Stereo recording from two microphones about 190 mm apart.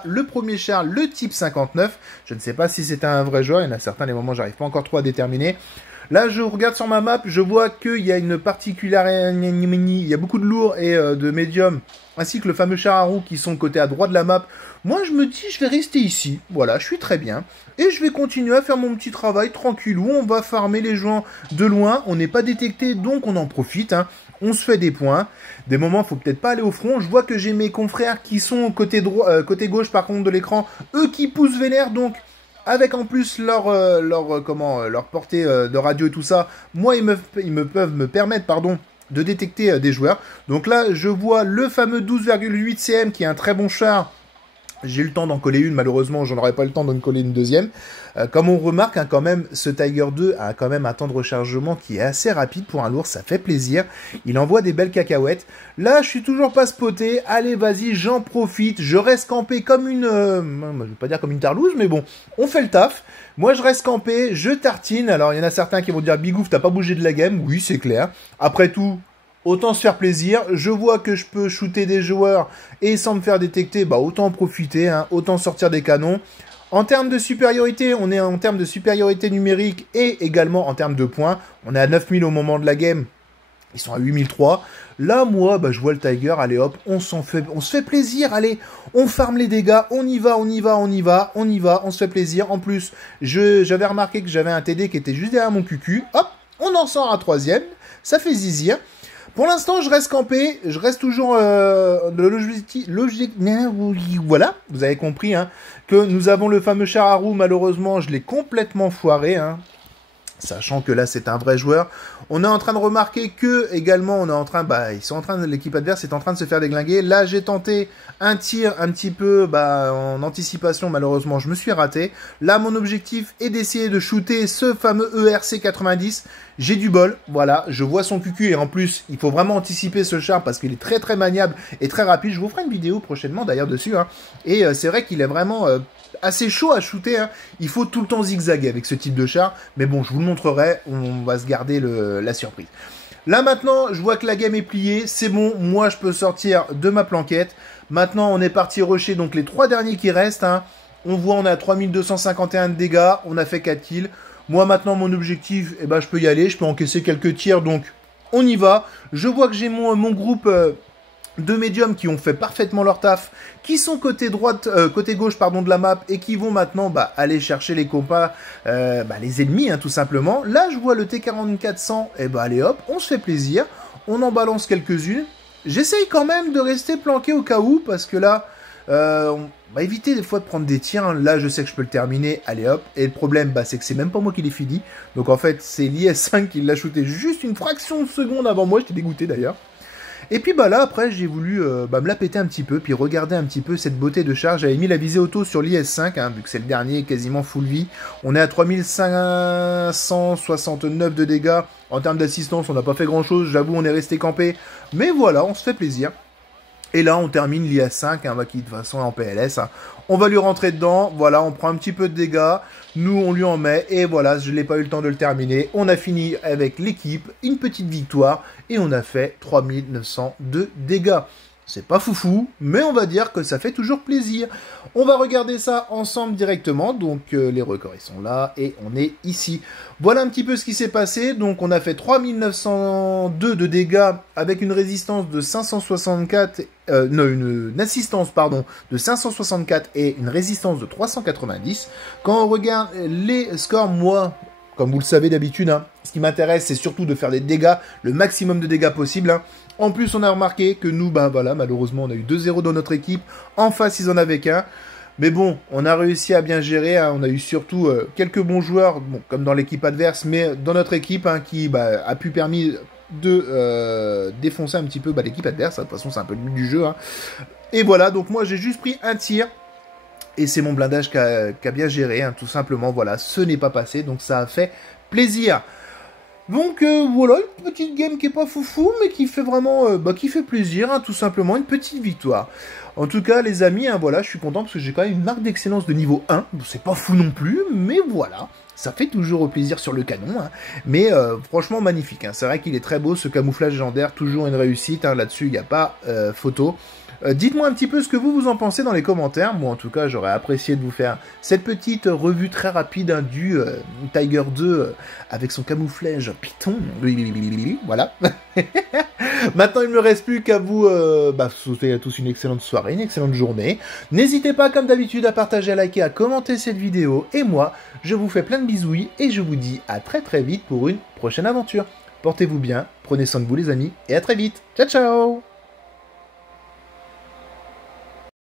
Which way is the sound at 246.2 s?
5° right (ahead or behind).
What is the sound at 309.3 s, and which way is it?
Speech, centre (ahead or behind).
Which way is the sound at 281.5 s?
15° left (ahead or behind).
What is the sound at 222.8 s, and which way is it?
Speech, 20° left (ahead or behind).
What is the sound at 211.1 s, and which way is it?
A man's voice, 15° left (ahead or behind).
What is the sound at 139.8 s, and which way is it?
Speech, 10° left (ahead or behind).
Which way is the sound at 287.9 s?
20° left (ahead or behind).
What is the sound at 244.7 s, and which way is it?
Speech, 15° right (ahead or behind).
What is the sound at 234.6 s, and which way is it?
Speech, 15° left (ahead or behind).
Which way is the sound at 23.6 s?
15° left (ahead or behind).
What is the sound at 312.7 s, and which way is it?
Speech, 10° right (ahead or behind).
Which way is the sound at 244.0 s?
Centre (ahead or behind).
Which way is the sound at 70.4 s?
15° left (ahead or behind).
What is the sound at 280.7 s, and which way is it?
Speech, 15° left (ahead or behind).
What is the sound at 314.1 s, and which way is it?
Speech, 10° left (ahead or behind).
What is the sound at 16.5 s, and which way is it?
Speech, 15° left (ahead or behind).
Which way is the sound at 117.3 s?
20° left (ahead or behind).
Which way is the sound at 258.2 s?
15° left (ahead or behind).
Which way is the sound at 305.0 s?
20° left (ahead or behind).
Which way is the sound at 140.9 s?
20° left (ahead or behind).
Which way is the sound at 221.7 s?
Centre (ahead or behind).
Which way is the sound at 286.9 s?
10° left (ahead or behind).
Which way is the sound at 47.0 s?
25° left (ahead or behind).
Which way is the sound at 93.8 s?
15° left (ahead or behind).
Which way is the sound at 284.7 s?
Centre (ahead or behind).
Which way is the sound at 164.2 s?
15° left (ahead or behind).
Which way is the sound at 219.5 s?
25° left (ahead or behind).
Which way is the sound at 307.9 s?
20° left (ahead or behind).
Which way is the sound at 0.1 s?
20° left (ahead or behind).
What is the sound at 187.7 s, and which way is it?
Speech, 15° left (ahead or behind).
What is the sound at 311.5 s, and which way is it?
Speech, 10° left (ahead or behind).